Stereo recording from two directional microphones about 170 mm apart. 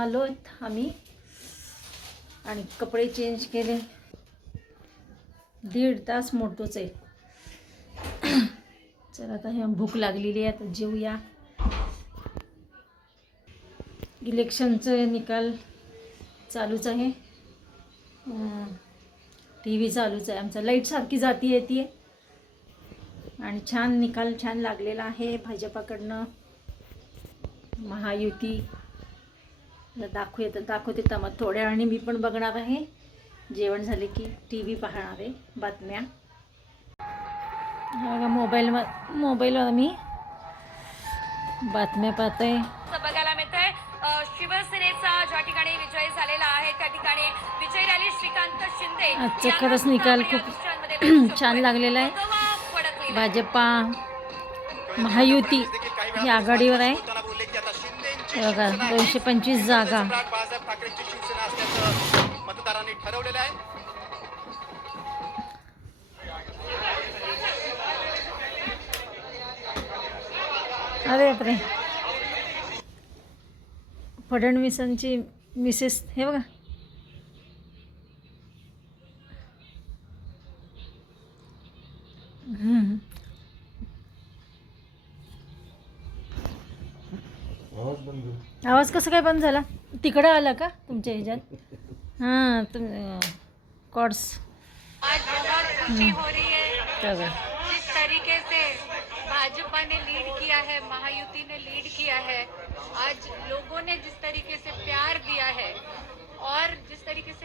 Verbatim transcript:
आलोत आम्ही आणि कपडे चेंज केले. दीड तास मोठोच आहे. चला आता हे भूक लागलेली आहे, आता जेवूया. इलेक्शनचं निकाल चालूच आहे, टी व्ही चालूच आहे. आमचा लाईट सारखी जाती येते आणि छान निकाल छान लागलेला आहे भाजपाकडनं. महायुती दाखवूया तर दाखवते तर मग थोड्या वेळाने मी पण बघणार आहे. जेवण झाले की टी व्ही पाहणार आहे, बातम्या. बघा मोबाईलवर मोबाईलवर मी बातम्या पाहतोय. बघायला मिळतंय शिवसेनेचा ज्या ठिकाणी विजय झालेला आहे त्या ठिकाणी विजय रॅली श्रीकांत शिंदे. आजचा खरंच निकाल खूप छान लागलेला आहे. भाजपा महायुती ही आघाडीवर आहे. बघा दोनशे पंचवीस जागा मतदारांनी ठरवलेल्या आहे. अरे बापरे, फडणवीसांची मिसेस हे बघा. आवाज कसं काय बंद झाला? तिकडं आला का तुमच्या ह्याच्यात? हां तुम कॉर्ड्स. जिस तरीके से भाजपा ने लीड किया है, महायुति ने लीड किया है, आज लोगों ने जिस तरीके से प्यार दिया है और जिस तरीके से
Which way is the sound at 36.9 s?
5° right (ahead or behind).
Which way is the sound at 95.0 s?
10° right (ahead or behind).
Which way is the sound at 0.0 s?
5° left (ahead or behind).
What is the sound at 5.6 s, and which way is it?
A woman's voice, 5° left (ahead or behind).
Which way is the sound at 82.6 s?
5° left (ahead or behind).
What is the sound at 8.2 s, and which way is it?
Throat clearing, centre (ahead or behind).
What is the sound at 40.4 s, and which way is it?
Train, 15° right (ahead or behind).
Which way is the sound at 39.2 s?
5° left (ahead or behind).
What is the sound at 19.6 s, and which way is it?
A woman's voice, 5° left (ahead or behind).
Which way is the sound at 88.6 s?
10° left (ahead or behind).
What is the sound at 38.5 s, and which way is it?
A woman's voice, 10° left (ahead or behind).